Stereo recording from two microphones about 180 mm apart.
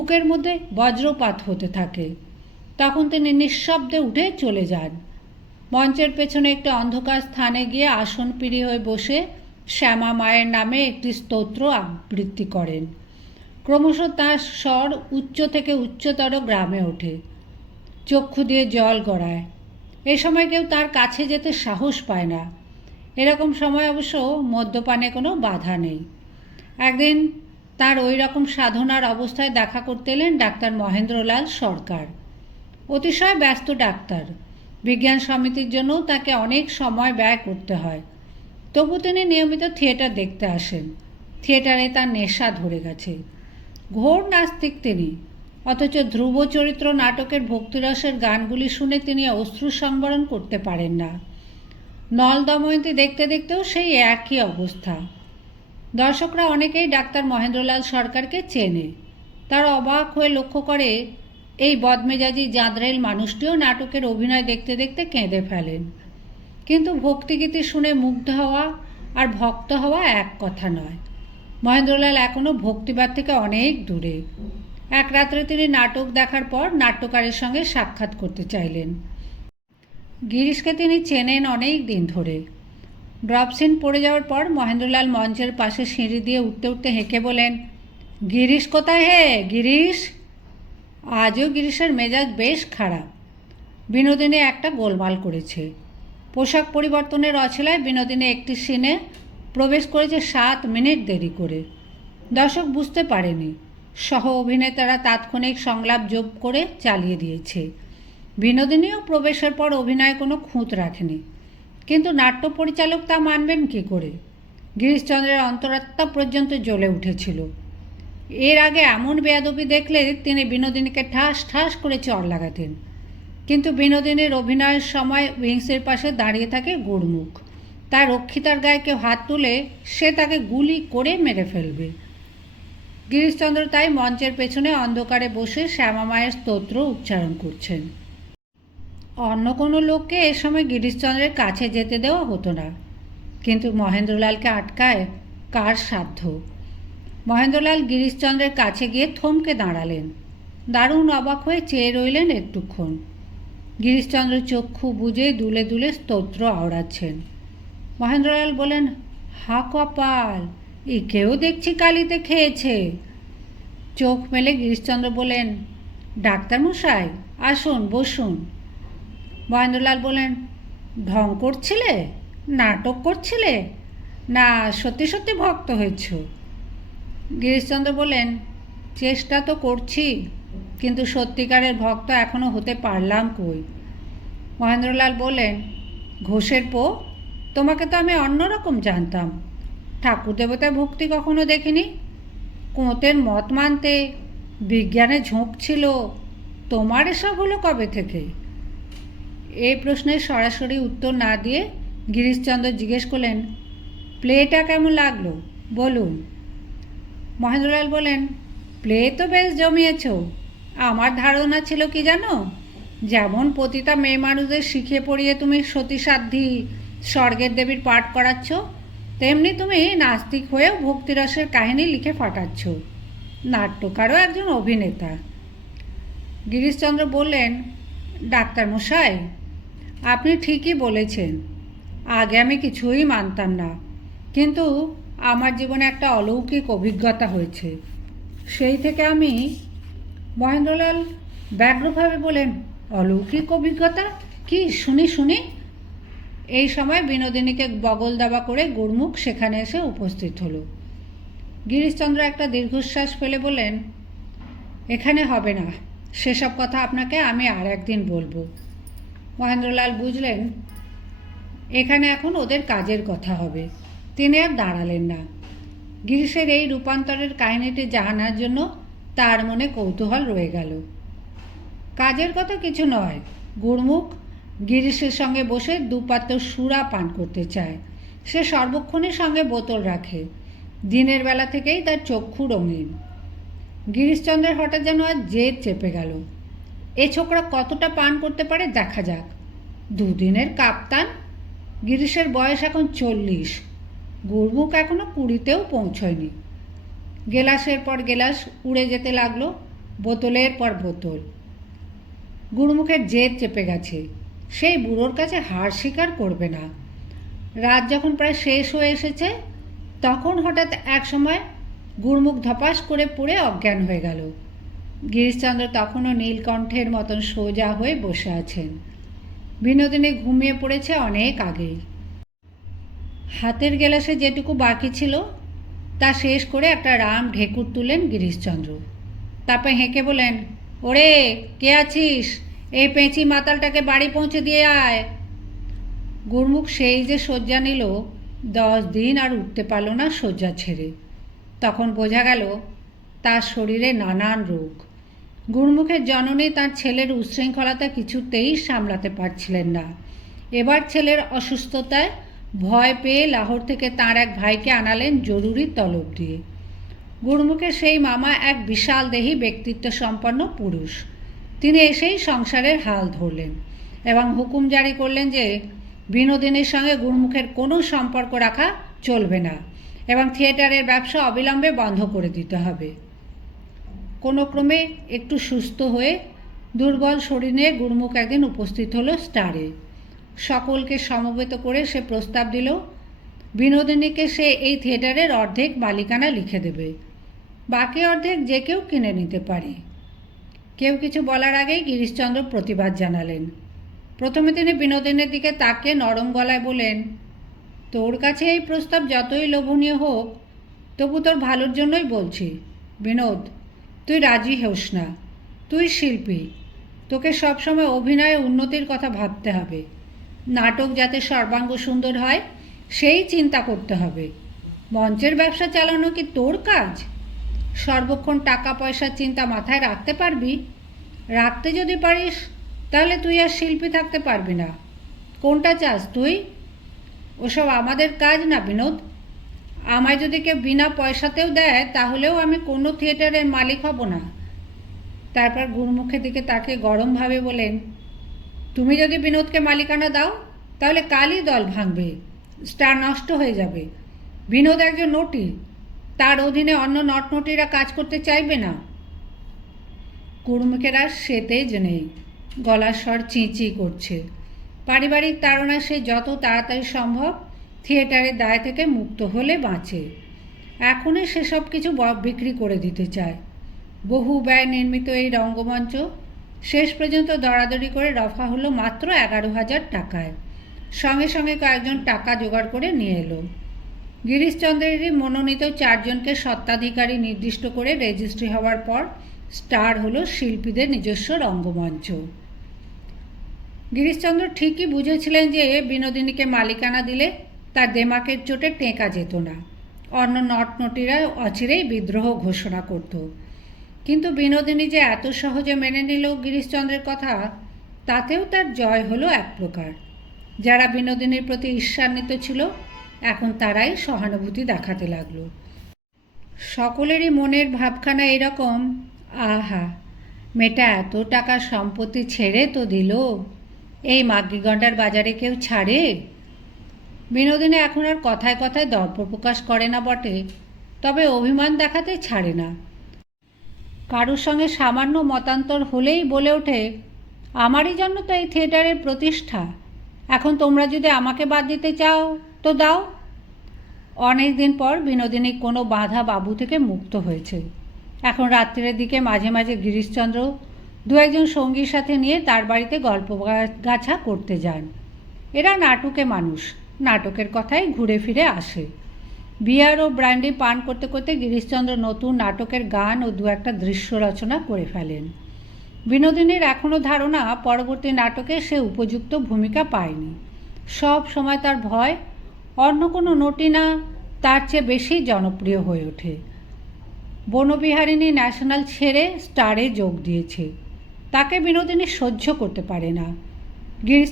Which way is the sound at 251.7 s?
45° right (ahead or behind).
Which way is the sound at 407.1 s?
50° right (ahead or behind).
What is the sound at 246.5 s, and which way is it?
A woman's voice, 45° right (ahead or behind).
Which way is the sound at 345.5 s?
45° right (ahead or behind).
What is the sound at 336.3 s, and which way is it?
A woman's voice, 45° right (ahead or behind).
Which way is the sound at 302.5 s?
40° right (ahead or behind).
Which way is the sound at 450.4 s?
55° right (ahead or behind).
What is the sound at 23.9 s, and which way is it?
A woman's voice, 35° right (ahead or behind).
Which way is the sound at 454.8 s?
55° right (ahead or behind).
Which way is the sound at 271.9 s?
40° right (ahead or behind).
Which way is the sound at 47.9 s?
40° right (ahead or behind).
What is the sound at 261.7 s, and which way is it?
A woman's voice, 45° right (ahead or behind).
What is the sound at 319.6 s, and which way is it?
A woman's voice, 40° right (ahead or behind).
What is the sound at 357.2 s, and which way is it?
A woman's voice, 45° right (ahead or behind).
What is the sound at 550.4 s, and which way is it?
A woman's voice, 35° right (ahead or behind).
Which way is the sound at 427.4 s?
50° right (ahead or behind).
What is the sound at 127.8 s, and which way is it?
A woman's voice, 45° right (ahead or behind).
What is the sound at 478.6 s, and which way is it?
Speech, 55° right (ahead or behind).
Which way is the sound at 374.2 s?
45° right (ahead or behind).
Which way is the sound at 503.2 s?
55° right (ahead or behind).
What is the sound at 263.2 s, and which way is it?
A woman's voice, 40° right (ahead or behind).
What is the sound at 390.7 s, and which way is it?
A woman's voice, 50° right (ahead or behind).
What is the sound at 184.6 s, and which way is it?
A woman's voice, 45° right (ahead or behind).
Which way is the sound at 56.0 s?
40° right (ahead or behind).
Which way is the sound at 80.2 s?
40° right (ahead or behind).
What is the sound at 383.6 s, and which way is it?
A woman's voice, 50° right (ahead or behind).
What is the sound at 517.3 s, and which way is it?
A woman's voice, 40° right (ahead or behind).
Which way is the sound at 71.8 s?
40° right (ahead or behind).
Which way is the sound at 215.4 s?
45° right (ahead or behind).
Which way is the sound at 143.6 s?
45° right (ahead or behind).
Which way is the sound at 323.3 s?
45° right (ahead or behind).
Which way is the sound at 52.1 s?
40° right (ahead or behind).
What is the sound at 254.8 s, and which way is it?
A woman's voice, 45° right (ahead or behind).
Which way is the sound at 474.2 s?
55° right (ahead or behind).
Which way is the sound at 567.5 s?
35° right (ahead or behind).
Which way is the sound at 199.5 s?
50° right (ahead or behind).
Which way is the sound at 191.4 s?
45° right (ahead or behind).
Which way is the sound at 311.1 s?
40° right (ahead or behind).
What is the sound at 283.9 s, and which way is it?
A woman's voice, 45° right (ahead or behind).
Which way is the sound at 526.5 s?
35° right (ahead or behind).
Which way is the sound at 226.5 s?
50° right (ahead or behind).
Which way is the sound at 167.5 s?
45° right (ahead or behind).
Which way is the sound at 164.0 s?
45° right (ahead or behind).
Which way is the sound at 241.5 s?
55° right (ahead or behind).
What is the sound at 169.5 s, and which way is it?
A woman's voice, 45° right (ahead or behind).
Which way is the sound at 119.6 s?
40° right (ahead or behind).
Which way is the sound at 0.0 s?
40° right (ahead or behind).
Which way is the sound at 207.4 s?
45° right (ahead or behind).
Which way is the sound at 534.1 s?
35° right (ahead or behind).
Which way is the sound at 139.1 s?
40° right (ahead or behind).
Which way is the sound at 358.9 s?
45° right (ahead or behind).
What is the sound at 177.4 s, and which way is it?
A woman's voice, 45° right (ahead or behind).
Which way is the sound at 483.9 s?
55° right (ahead or behind).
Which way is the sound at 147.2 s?
40° right (ahead or behind).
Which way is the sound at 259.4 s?
45° right (ahead or behind).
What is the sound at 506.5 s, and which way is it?
A woman's voice, 50° right (ahead or behind).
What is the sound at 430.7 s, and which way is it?
A woman's voice, 50° right (ahead or behind).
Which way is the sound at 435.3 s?
50° right (ahead or behind).